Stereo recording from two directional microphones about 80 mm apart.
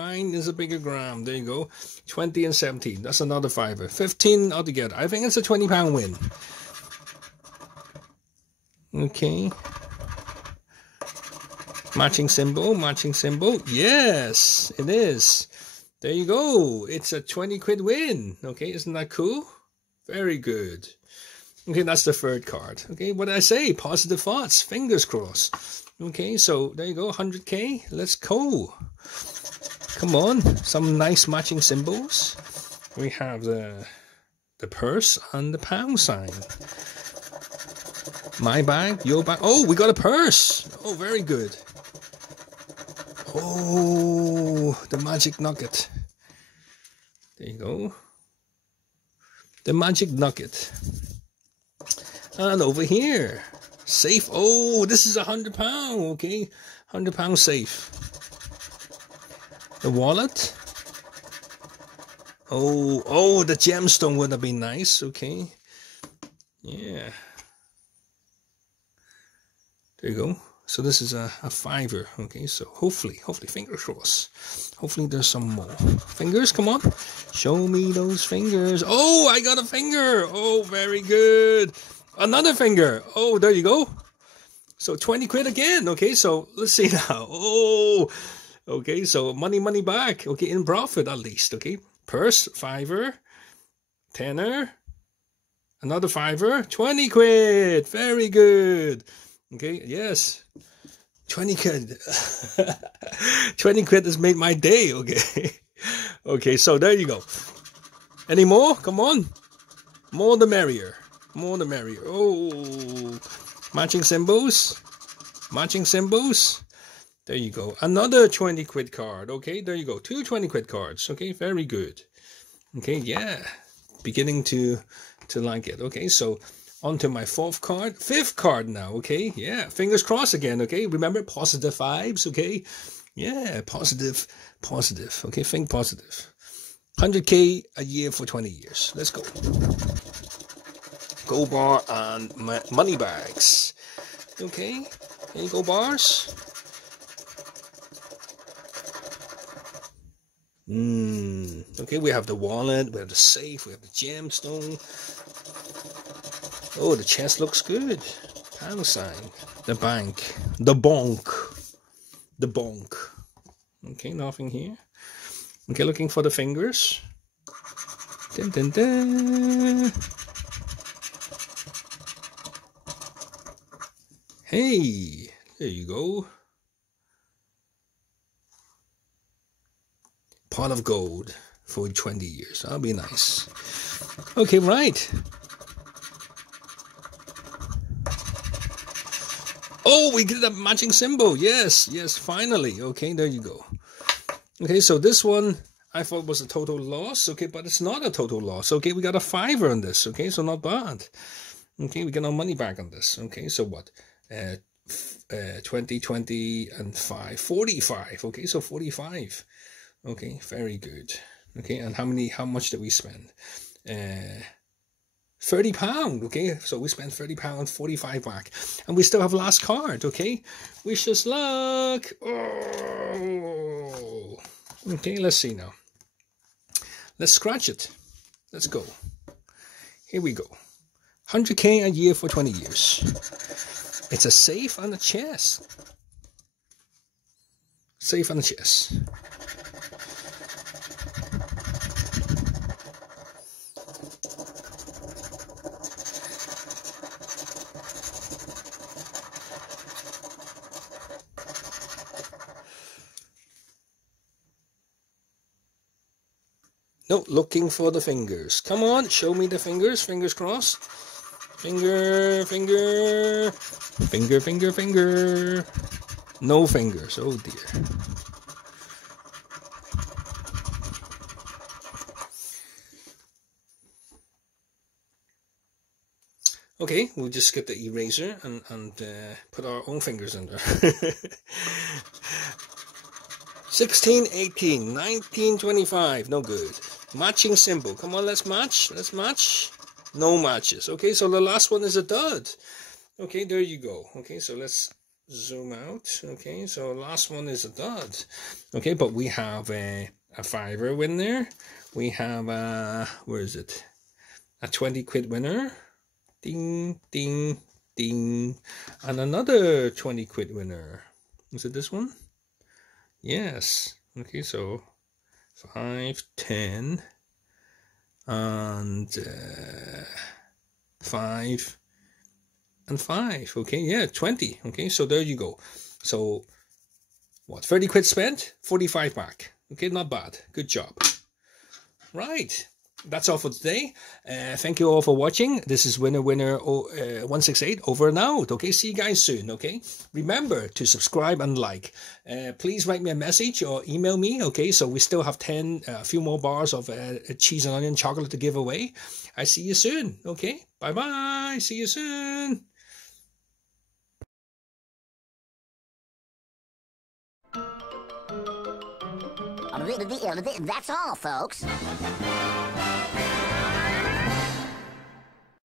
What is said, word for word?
Nine is a bigger gram. There you go. twenty and seventeen. That's another fiver. fifteen altogether. I think it's a twenty pound win. Okay. Matching symbol. Matching symbol. Yes, it is. There you go. It's a twenty quid win. Okay, isn't that cool? Very good. Okay, that's the third card. Okay, what did I say? Positive thoughts. Fingers crossed. Okay, so there you go. one hundred K. Let's go. Come on. Some nice matching symbols. We have the, the purse and the pound sign. My bag, your bag. Oh, we got a purse. Oh, very good. Oh, the magic nugget. There you go. The magic nugget. And over here, safe. Oh, this is a hundred pound. Okay, hundred pound safe. The wallet. Oh, oh, the gemstone would have been nice. Okay, yeah. There you go. So this is a, a fiver. Okay, so hopefully, hopefully, fingers crossed. Hopefully there's some more. Fingers, come on. Show me those fingers. Oh, I got a finger. Oh, very good. Another finger. Oh, there you go. So twenty quid again. Okay, so let's see now. Oh, okay, so money, money back. Okay, in profit at least. Okay, purse, fiver, tenner, another fiver, twenty quid. Very good. Okay, yes, twenty quid. twenty quid has made my day. Okay, okay, so there you go. Any more? Come on. More the merrier. More the merrier. Oh, matching symbols. Matching symbols. There you go. Another twenty quid card. Okay, there you go. Two twenty quid cards. Okay, very good. Okay, yeah. Beginning to, to like it. Okay, so on to my fourth card. Fifth card now. Okay, yeah. Fingers crossed again. Okay, remember positive vibes. Okay, yeah. Positive, positive. Okay, think positive. one hundred K a year for twenty years. Let's go. Gold bar and money bags. Okay, there you go, bars. Mm. Okay, we have the wallet, we have the safe, we have the gemstone. Oh, the chest looks good. Pound sign. The bank. The bonk. The bonk. Okay, nothing here. Okay, looking for the fingers. Dun, dun, dun. Hey, there you go. Pot of gold for twenty years. That'll be nice. Okay, right. Oh, we get a matching symbol. Yes, yes, finally. Okay, there you go. Okay, so this one I thought was a total loss. Okay, but it's not a total loss. Okay, we got a fiver on this. Okay, so not bad. Okay, we get our money back on this. Okay, so what? Uh, uh, twenty, twenty, and five. forty-five. Okay, so forty-five. Okay, very good. Okay, and how many? How much did we spend? Uh, thirty pound. Okay, so we spent thirty pound, forty-five back, and we still have last card. Okay, wish us luck. Oh. Okay, let's see now. Let's scratch it. Let's go. Here we go. one hundred K a year for twenty years. It's a safe and a chest. Safe and a chest. No, looking for the fingers. Come on, show me the fingers. Fingers crossed. Finger, finger, finger, finger, finger. No fingers. Oh dear. Okay, we'll just get the eraser and, and uh, put our own fingers in there. sixteen, eighteen, nineteen, twenty-five. No good. Matching symbol. Come on, let's match. Let's match. No matches. Okay, so the last one is a dud. Okay, there you go. Okay, so let's zoom out. Okay, so last one is a dud. Okay, but we have a, a fiver win there. We have a, where is it? A twenty quid winner. Ding, ding, ding. And another twenty quid winner. Is it this one? Yes. Okay, so five, ten, and uh, five, and five. Okay, yeah, twenty. Okay, so there you go. So, what, thirty quid spent, forty-five back. Okay, not bad. Good job. Right. That's all for today. Uh, thank you all for watching. This is Winner Winner uh, one six eight over and out. Okay, see you guys soon. Okay, remember to subscribe and like. Uh, please write me a message or email me. Okay, so we still have ten, uh, a few more bars of uh, cheese and onion chocolate to give away. I see you soon. Okay, bye bye. See you soon. That's all, folks.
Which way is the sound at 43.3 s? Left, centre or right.
Left.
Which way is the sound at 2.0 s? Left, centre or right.
Centre.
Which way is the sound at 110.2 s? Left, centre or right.
Left.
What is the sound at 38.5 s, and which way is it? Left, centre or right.
Speech, left.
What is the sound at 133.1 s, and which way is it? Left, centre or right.
Speech, left.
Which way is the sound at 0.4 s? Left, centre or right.
Left.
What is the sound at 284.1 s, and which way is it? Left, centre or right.
Speech, left.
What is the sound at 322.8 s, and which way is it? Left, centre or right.
Speech, left.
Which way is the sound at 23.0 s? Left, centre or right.
Left.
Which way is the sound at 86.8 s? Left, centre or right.
Left.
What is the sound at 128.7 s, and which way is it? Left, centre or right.
Speech, centre.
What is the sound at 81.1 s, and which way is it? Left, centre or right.
Speech, left.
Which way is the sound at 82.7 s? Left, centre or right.
Left.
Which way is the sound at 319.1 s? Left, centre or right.
Left.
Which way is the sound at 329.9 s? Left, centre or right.
Centre.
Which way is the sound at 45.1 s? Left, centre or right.
Left.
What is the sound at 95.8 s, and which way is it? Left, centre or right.
Speech, centre.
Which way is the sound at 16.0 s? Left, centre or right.
Left.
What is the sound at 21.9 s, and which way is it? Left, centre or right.
Speech, left.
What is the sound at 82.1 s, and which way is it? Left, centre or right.
Speech, left.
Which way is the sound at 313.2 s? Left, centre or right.
Centre.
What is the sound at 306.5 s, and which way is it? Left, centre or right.
Speech, centre.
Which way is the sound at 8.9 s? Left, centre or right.
Left.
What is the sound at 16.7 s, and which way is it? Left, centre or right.
Speech, left.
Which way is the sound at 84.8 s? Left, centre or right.
Left.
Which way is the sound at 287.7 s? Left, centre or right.
Left.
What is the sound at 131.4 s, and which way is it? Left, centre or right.
Speech, left.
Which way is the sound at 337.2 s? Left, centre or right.
Left.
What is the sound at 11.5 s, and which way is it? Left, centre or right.
Scratch, left.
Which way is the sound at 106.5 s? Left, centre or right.
Left.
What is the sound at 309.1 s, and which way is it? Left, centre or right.
Speech, centre.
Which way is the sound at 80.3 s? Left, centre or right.
Left.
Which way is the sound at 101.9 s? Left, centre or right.
Left.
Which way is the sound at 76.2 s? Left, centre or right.
Left.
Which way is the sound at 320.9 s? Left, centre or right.
Left.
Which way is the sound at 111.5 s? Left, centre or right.
Left.